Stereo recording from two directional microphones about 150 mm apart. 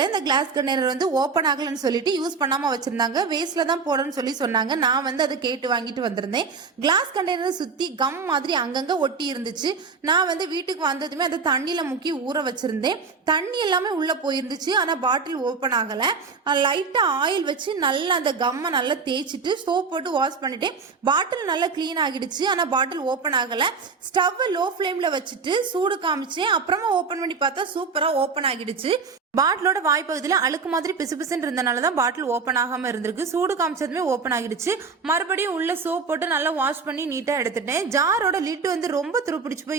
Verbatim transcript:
இந்த class container வந்து open ஆகலன்னு சொல்லிட்டு யூஸ் பண்ணாமல் வச்சுருந்தாங்க. வேஸ்ட்டில் தான் போடணும்னு சொல்லி சொன்னாங்க. நான் வந்து அதை கேட்டு வாங்கிட்டு வந்திருந்தேன். கிளாஸ் கண்டெய்னரை சுற்றி கம் மாதிரி அங்கங்கே ஒட்டி இருந்துச்சு. நான் வந்து வீட்டுக்கு வந்ததுமே அதை தண்ணியில் முக்கி ஊற வச்சுருந்தேன். தண்ணி எல்லாமே உள்ளே போயிருந்துச்சு. ஆனால் பாட்டில் ஓப்பன் ஆகலை. லைட்டாக ஆயில் வச்சு நல்லா அந்த கம்மை நல்லா தேய்ச்சிட்டு சோப் போட்டு வாஷ் பண்ணிட்டேன். பாட்டில் நல்லா க்ளீன் ஆகிடுச்சு. ஆனால் பாட்டில் ஓப்பன் ஆகலை. ஸ்டவ் லோ ஃப்ளேமில் வச்சுட்டு சூடு காமிச்சேன். அப்புறமா ஓப்பன் பண்ணி பார்த்தா சூப்பராக ஓப்பன் ஆகிடுச்சு. பாட்டிலோட வாய்ப்பகுதியில் அழுக்கு மாதிரி பிசு பிசுன்னு இருந்தனால தான் பாட்டில் ஓப்பன் ஆகாமல் இருந்திருக்கு. சூடு காமிச்சதுமே ஓப்பன் ஆகிடுச்சு. மறுபடியும் உள்ள சோப் போட்டு நல்லா வாஷ் பண்ணி நீட்டாக எடுத்துட்டேன். ஜாரோட லிட் வந்து ரொம்ப துருப்பிடிச்சு போய்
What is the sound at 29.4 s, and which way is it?
A woman's voice, 25° right (ahead or behind).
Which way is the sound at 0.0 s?
30° right (ahead or behind).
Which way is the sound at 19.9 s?
30° right (ahead or behind).